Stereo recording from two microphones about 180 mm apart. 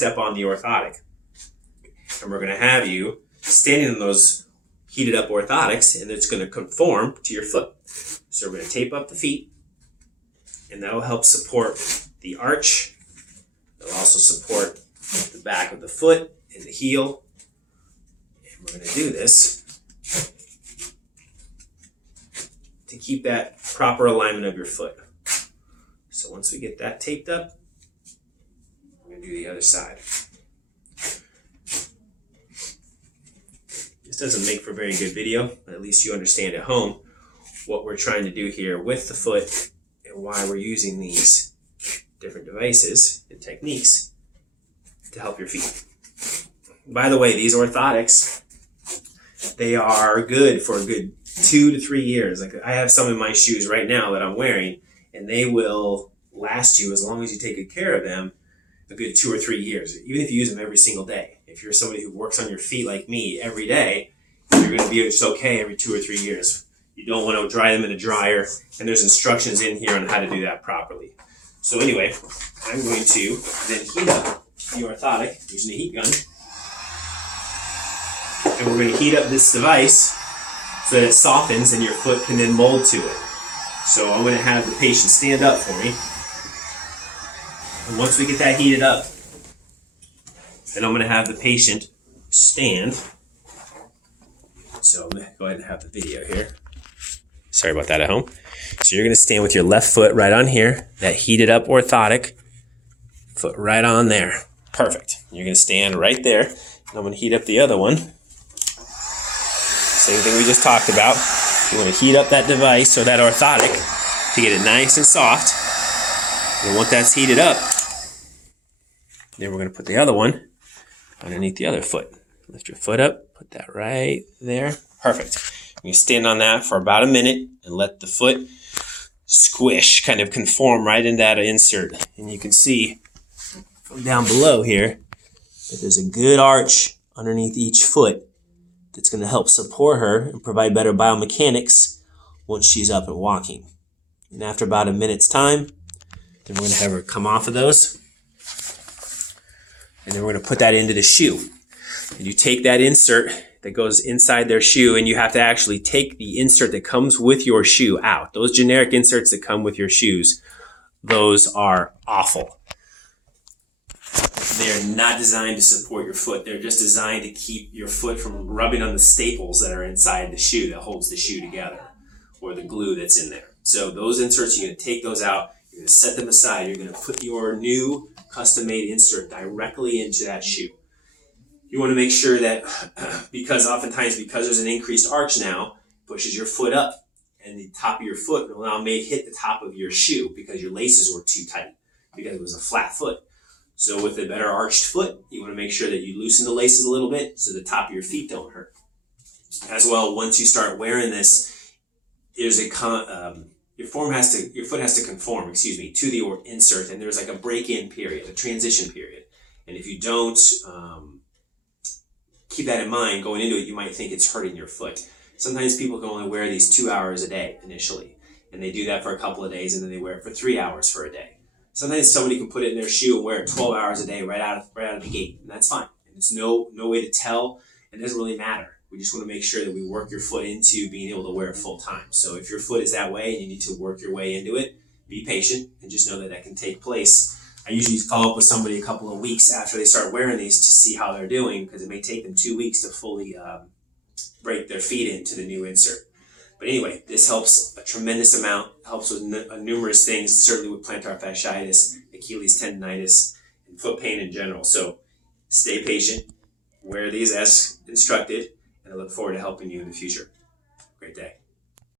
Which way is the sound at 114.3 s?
5° left (ahead or behind).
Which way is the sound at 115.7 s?
Centre (ahead or behind).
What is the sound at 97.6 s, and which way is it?
Speech, centre (ahead or behind).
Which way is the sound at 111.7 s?
25° left (ahead or behind).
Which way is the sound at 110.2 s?
10° left (ahead or behind).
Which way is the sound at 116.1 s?
25° left (ahead or behind).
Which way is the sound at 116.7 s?
Centre (ahead or behind).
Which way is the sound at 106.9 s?
30° left (ahead or behind).